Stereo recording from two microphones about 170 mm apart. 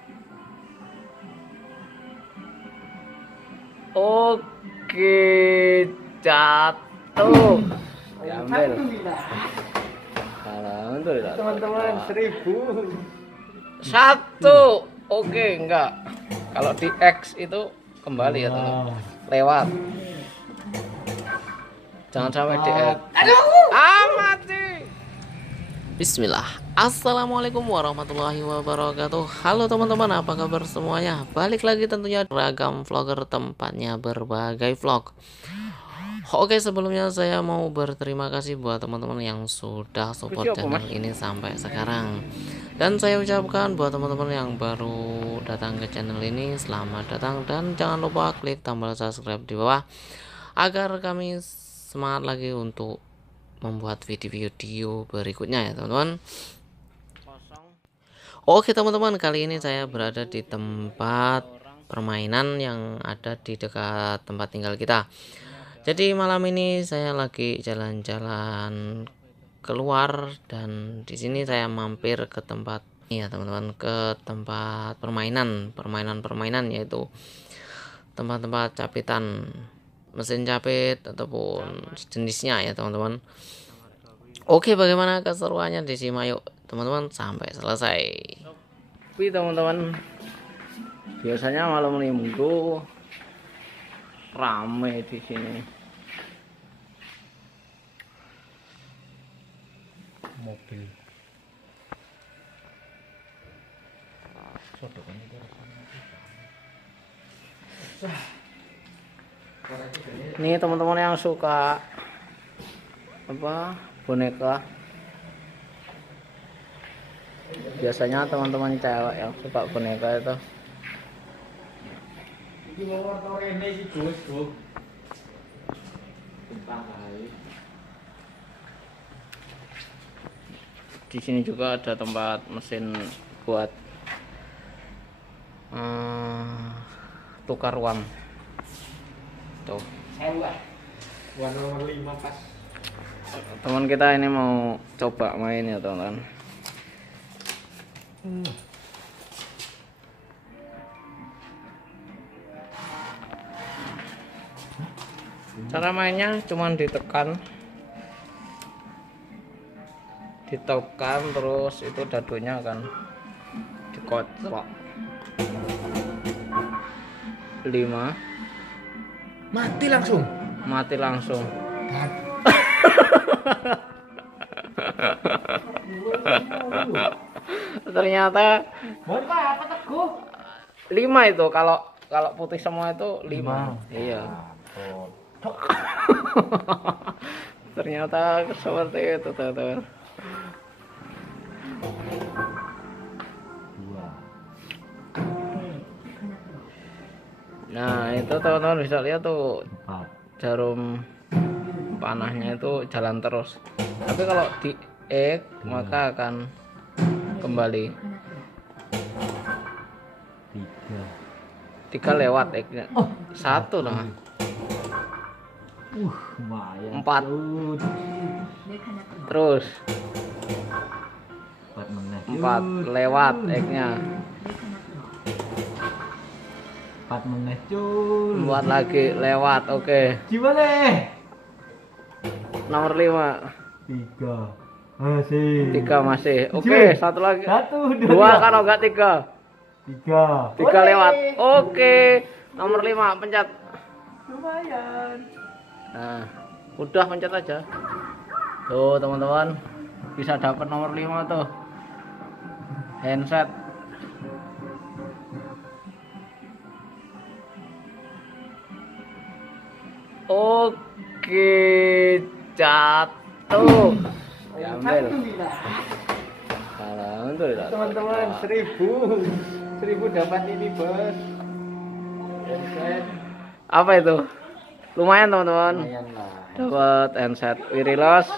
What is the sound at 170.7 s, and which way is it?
Speech, 10° right (ahead or behind).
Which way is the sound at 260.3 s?
10° right (ahead or behind).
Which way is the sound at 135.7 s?
10° right (ahead or behind).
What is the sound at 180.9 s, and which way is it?
Speech, 10° right (ahead or behind).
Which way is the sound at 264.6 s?
10° right (ahead or behind).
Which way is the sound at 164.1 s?
10° right (ahead or behind).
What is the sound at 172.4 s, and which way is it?
Music, 10° right (ahead or behind).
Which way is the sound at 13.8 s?
5° right (ahead or behind).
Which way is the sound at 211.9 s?
10° right (ahead or behind).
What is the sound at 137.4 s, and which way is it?
Speech, 10° right (ahead or behind).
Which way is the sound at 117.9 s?
20° right (ahead or behind).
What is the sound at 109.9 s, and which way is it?
Speech, 10° right (ahead or behind).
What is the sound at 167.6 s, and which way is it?
Speech, 10° right (ahead or behind).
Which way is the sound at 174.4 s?
10° right (ahead or behind).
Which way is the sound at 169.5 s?
75° right (ahead or behind).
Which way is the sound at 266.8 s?
10° right (ahead or behind).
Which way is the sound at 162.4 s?
10° right (ahead or behind).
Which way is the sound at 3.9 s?
10° right (ahead or behind).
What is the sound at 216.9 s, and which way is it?
A man's voice, 5° right (ahead or behind).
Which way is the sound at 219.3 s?
10° right (ahead or behind).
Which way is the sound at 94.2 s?
10° right (ahead or behind).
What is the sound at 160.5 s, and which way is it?
Speech, 5° right (ahead or behind).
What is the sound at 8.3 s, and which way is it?
Wild animals, 10° right (ahead or behind).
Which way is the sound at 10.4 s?
10° right (ahead or behind).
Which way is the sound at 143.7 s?
10° right (ahead or behind).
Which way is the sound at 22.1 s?
5° right (ahead or behind).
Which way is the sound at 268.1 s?
5° right (ahead or behind).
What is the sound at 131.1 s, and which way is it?
Speech, 10° right (ahead or behind).